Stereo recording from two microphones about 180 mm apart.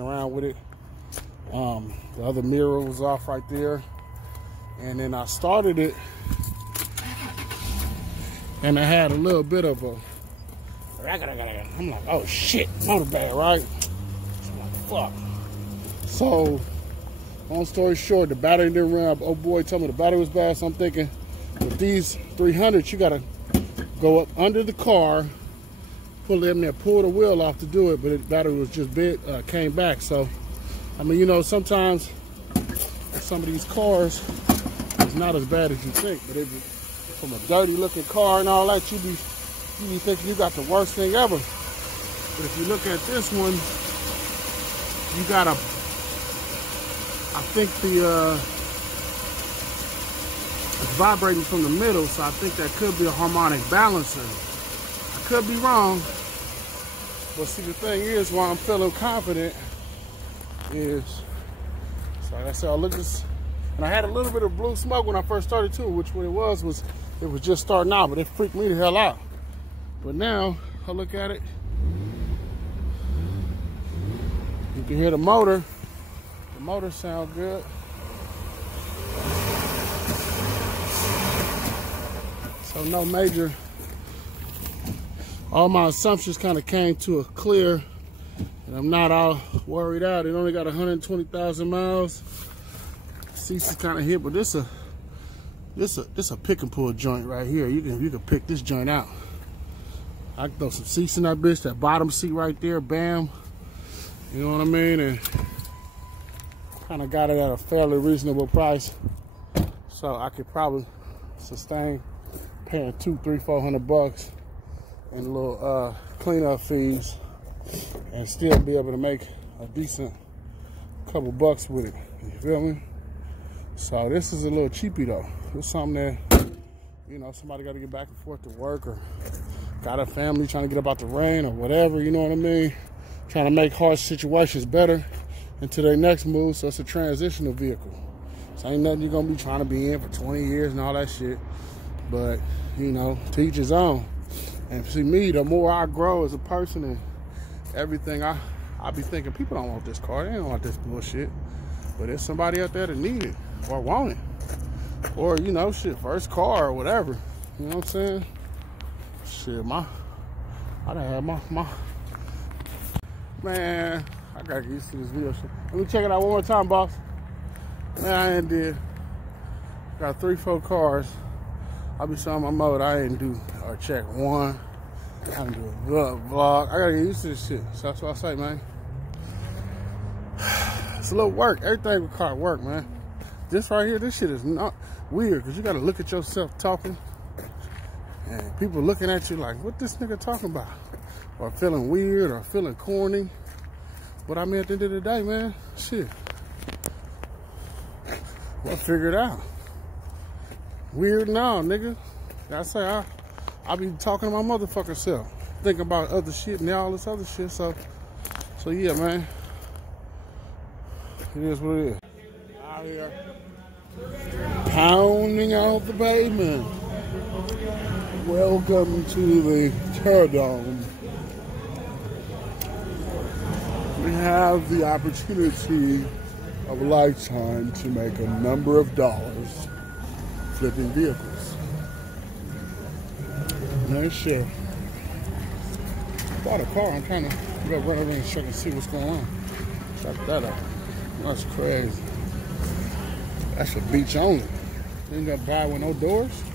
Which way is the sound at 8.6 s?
50° right (ahead or behind).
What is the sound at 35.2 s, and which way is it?
Speech, 40° right (ahead or behind).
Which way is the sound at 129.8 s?
30° right (ahead or behind).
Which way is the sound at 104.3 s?
65° right (ahead or behind).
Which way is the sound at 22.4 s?
45° right (ahead or behind).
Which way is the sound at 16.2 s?
35° right (ahead or behind).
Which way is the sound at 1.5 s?
45° right (ahead or behind).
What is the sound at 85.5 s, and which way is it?
Speech, 40° right (ahead or behind).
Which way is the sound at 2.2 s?
30° right (ahead or behind).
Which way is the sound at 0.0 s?
25° right (ahead or behind).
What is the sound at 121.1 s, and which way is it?
Speech, 45° right (ahead or behind).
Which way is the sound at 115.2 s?
15° right (ahead or behind).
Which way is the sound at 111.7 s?
35° right (ahead or behind).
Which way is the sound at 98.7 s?
35° right (ahead or behind).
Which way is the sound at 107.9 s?
25° right (ahead or behind).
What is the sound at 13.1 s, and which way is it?
Speech, 35° right (ahead or behind).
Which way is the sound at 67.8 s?
25° right (ahead or behind).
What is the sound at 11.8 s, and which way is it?
Speech, 50° right (ahead or behind).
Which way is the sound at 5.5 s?
40° right (ahead or behind).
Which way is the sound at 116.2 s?
30° right (ahead or behind).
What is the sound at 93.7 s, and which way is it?
Speech, 25° right (ahead or behind).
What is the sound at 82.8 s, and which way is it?
Speech, 15° right (ahead or behind).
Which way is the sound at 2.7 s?
15° right (ahead or behind).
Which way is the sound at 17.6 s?
40° right (ahead or behind).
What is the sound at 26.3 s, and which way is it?
Speech, 50° right (ahead or behind).